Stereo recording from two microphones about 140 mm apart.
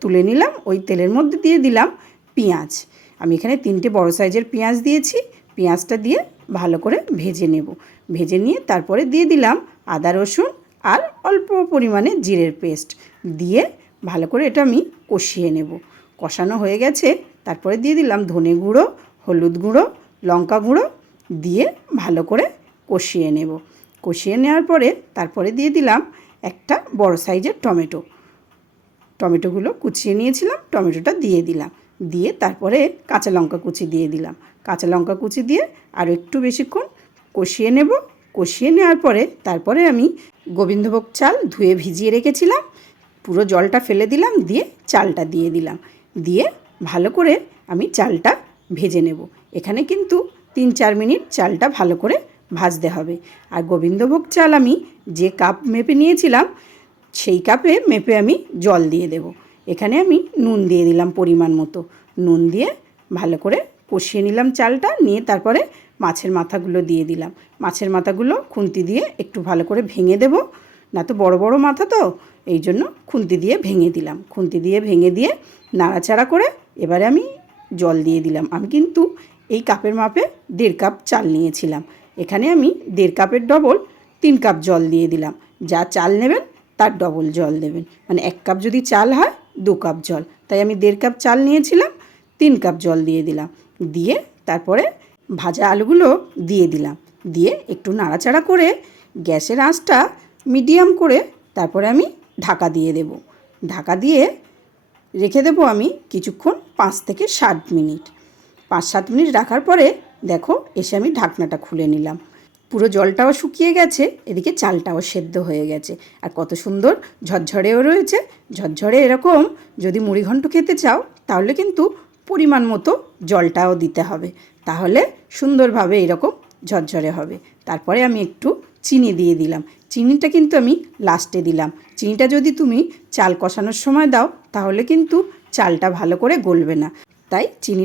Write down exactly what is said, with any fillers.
তুলে নিলাম। ওই তেলের মধ্যে দিয়ে দিলাম পেঁয়াজ। আমি এখানে তিনটে বড় সাইজের পেঁয়াজ দিয়েছি। পেঁয়াজটা দিয়ে ভালো করে ভেজে নেব। ভেজে নিয়ে তারপরে দিয়ে দিলাম আদা রসুন আর অল্প পরিমাণে জিরের পেস্ট দিয়ে ভালো করে এটা আমি কষিয়ে নেব। কষানো হয়ে গেছে, তারপরে দিয়ে দিলাম ধনে গুঁড়ো, হলুদ গুঁড়ো, লঙ্কা গুঁড়ো দিয়ে ভালো করে কষিয়ে নেব। কষিয়ে নেওয়ার পরে তারপরে দিয়ে দিলাম একটা বড় সাইজের টমেটো। টমেটোগুলো কুচিয়ে নিয়েছিলাম, টমেটোটা দিয়ে দিলাম। দিয়ে তারপরে কাঁচা লঙ্কা কুচি দিয়ে দিলাম। কাঁচা লঙ্কা কুচি দিয়ে আরও একটু বেশিক্ষণ কষিয়ে নেব। কষিয়ে নেওয়ার পরে তারপরে আমি গোবিন্দভোগ চাল ধুয়ে ভিজিয়ে রেখেছিলাম, পুরো জলটা ফেলে দিলাম, দিয়ে চালটা দিয়ে দিলাম। দিয়ে ভালো করে আমি চালটা ভেজে নেব। এখানে কিন্তু তিন চার মিনিট চালটা ভালো করে ভাজতে হবে। আর গোবিন্দভোগ চাল আমি যে কাপ মেপে নিয়েছিলাম সেই কাপে মেপে আমি জল দিয়ে দেব। এখানে আমি নুন দিয়ে দিলাম পরিমাণ মতো। নুন দিয়ে ভালো করে কষিয়ে নিলাম চালটা। নিয়ে তারপরে মাছের মাথাগুলো দিয়ে দিলাম। মাছের মাথাগুলো খুন্তি দিয়ে একটু ভালো করে ভেঙে দেব, না তো বড় বড় মাথা তো, এই জন্য খুন্তি দিয়ে ভেঙে দিলাম। খুন্তি দিয়ে ভেঙে দিয়ে নাড়াচাড়া করে এবারে আমি জল দিয়ে দিলাম। আমি কিন্তু এই কাপের মাপে দেড় কাপ চাল নিয়েছিলাম। এখানে আমি দেড় কাপের ডবল তিন কাপ জল দিয়ে দিলাম। যা চাল নেবেন তার ডবল জল দেবেন, মানে এক কাপ যদি চাল হয় দু কাপ জল, তাই আমি দেড় কাপ চাল নিয়েছিলাম, তিন কাপ জল দিয়ে দিলাম। দিয়ে তারপরে ভাজা আলুগুলো দিয়ে দিলাম। দিয়ে একটু নাড়াচাড়া করে গ্যাসের আঁচটা মিডিয়াম করে তারপরে আমি ঢাকা দিয়ে দেব। ঢাকা দিয়ে রেখে দেবো আমি কিছুক্ষণ, পাঁচ থেকে সাত মিনিট। পাঁচ সাত মিনিট রাখার পরে দেখো এসে আমি ঢাকনাটা খুলে নিলাম। পুরো জলটাও শুকিয়ে গেছে, এদিকে চালটাও সেদ্ধ হয়ে গেছে, আর কত সুন্দর ঝরঝরেও রয়েছে। ঝরঝরে এরকম যদি মুড়িঘণ্ট খেতে চাও তাহলে কিন্তু পরিমাণ মতো জলটাও দিতে হবে, তাহলে সুন্দরভাবে এরকম ঝরঝরে হবে। তারপরে আমি একটু চিনি দিয়ে দিলাম। চিনিটা কিন্তু আমি লাস্টে দিলাম। চিনিটা যদি তুমি চাল কষানোর সময় দাও তাহলে কিন্তু চালটা ভালো করে গলবে না, তাই চিনি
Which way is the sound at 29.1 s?
20° right (ahead or behind).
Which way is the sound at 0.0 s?
20° right (ahead or behind).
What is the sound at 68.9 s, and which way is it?
A woman's voice, 20° right (ahead or behind).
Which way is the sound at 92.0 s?
20° right (ahead or behind).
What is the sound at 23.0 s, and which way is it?
Speech, 20° right (ahead or behind).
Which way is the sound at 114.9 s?
25° right (ahead or behind).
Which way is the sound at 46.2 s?
20° right (ahead or behind).